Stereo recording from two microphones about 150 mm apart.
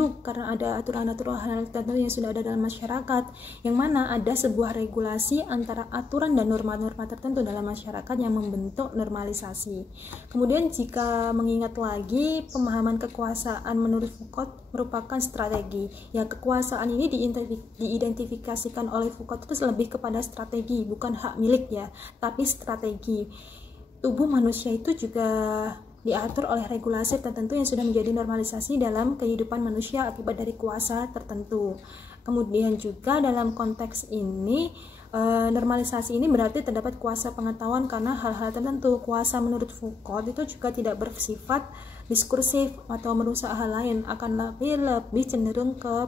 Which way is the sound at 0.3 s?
15° right (ahead or behind).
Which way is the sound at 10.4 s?
15° right (ahead or behind).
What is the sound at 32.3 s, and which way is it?
Speech, 10° right (ahead or behind).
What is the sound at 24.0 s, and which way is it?
Speech, 15° right (ahead or behind).